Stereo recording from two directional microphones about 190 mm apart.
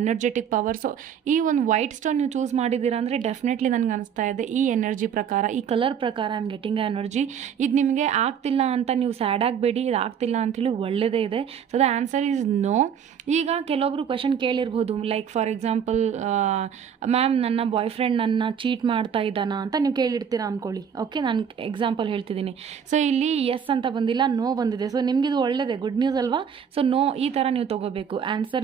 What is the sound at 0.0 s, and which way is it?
A woman's voice, 40° right (ahead or behind).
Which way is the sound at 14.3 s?
25° right (ahead or behind).